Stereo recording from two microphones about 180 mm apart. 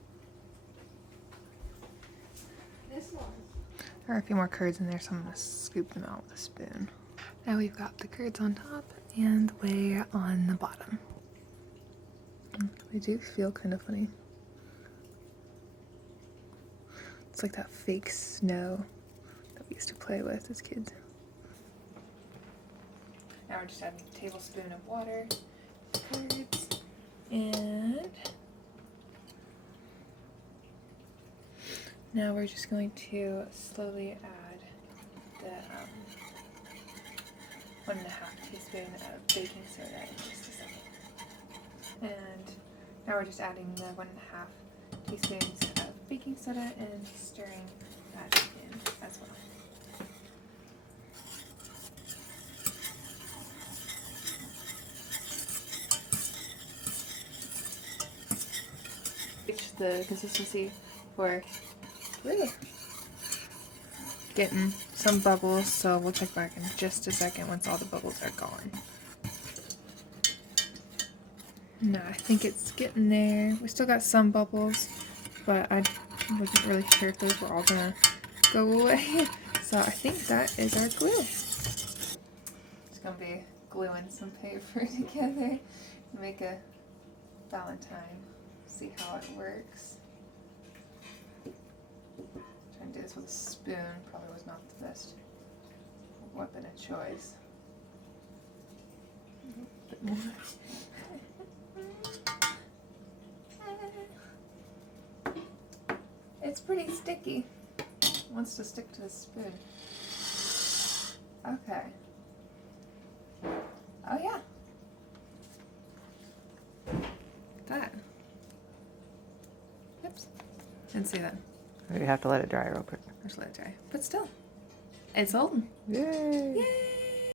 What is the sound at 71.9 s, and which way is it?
Speech, 65° left (ahead or behind).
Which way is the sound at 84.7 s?
20° left (ahead or behind).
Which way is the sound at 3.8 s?
Centre (ahead or behind).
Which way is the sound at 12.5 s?
20° left (ahead or behind).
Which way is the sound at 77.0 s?
50° left (ahead or behind).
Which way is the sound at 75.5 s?
40° left (ahead or behind).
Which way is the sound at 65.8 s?
55° left (ahead or behind).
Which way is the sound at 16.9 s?
20° left (ahead or behind).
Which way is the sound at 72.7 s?
50° left (ahead or behind).